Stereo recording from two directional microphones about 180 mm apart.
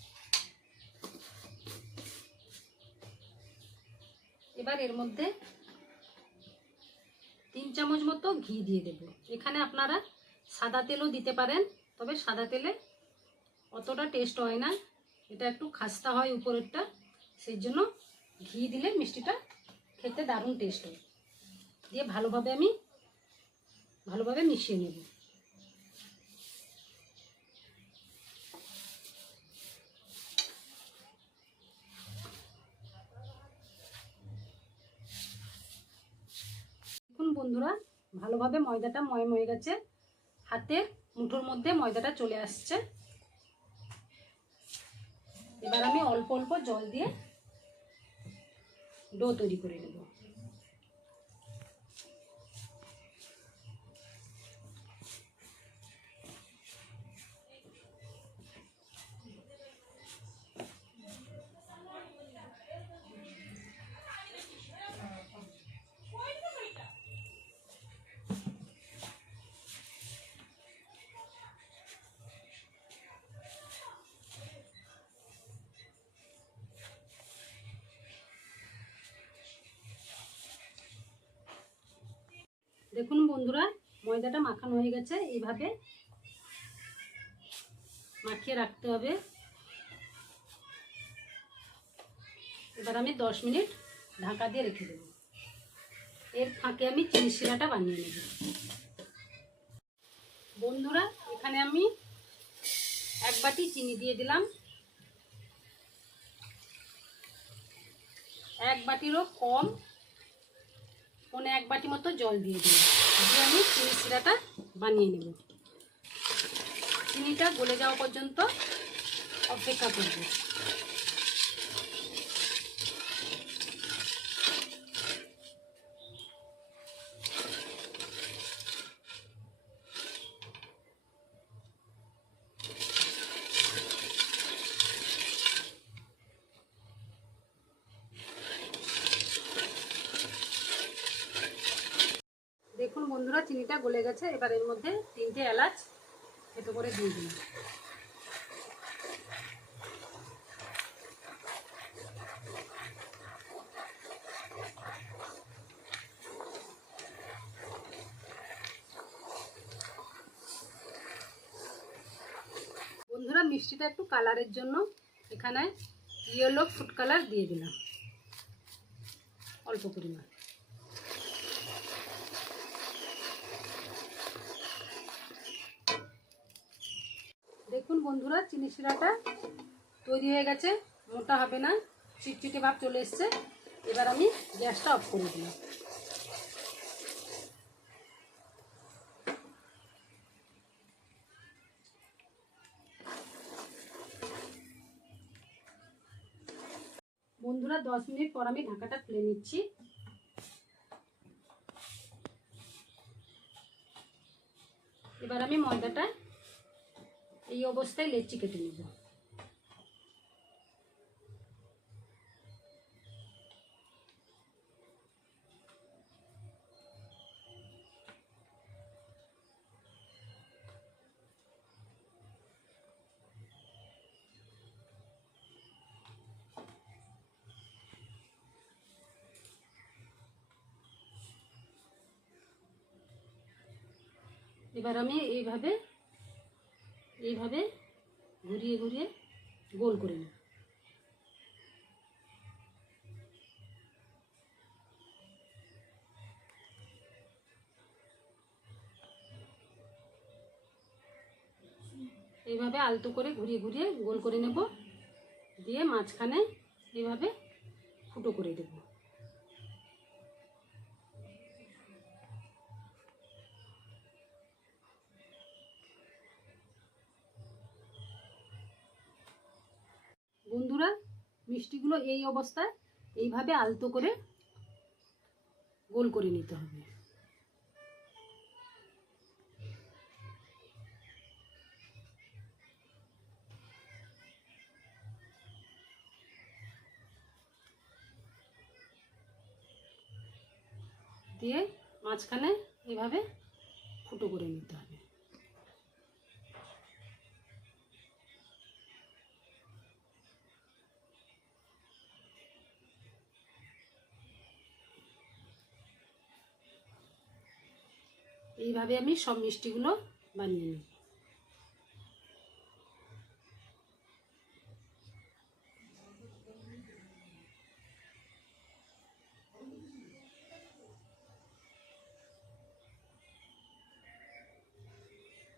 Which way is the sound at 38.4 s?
5° right (ahead or behind).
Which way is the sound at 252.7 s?
5° right (ahead or behind).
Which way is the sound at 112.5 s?
5° right (ahead or behind).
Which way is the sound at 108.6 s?
20° left (ahead or behind).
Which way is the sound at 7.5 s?
10° right (ahead or behind).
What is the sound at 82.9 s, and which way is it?
A woman's voice, 5° right (ahead or behind).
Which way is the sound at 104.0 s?
10° left (ahead or behind).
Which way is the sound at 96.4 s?
10° right (ahead or behind).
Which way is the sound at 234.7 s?
10° right (ahead or behind).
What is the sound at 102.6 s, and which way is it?
Hiss, centre (ahead or behind).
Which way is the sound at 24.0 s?
5° right (ahead or behind).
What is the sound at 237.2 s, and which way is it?
A woman's voice, 5° right (ahead or behind).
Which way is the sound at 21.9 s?
5° right (ahead or behind).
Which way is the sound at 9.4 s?
10° right (ahead or behind).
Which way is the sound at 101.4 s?
15° left (ahead or behind).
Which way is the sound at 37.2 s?
5° right (ahead or behind).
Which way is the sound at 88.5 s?
5° right (ahead or behind).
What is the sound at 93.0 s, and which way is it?
Speech, 5° right (ahead or behind).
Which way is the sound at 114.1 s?
15° left (ahead or behind).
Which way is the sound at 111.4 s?
10° left (ahead or behind).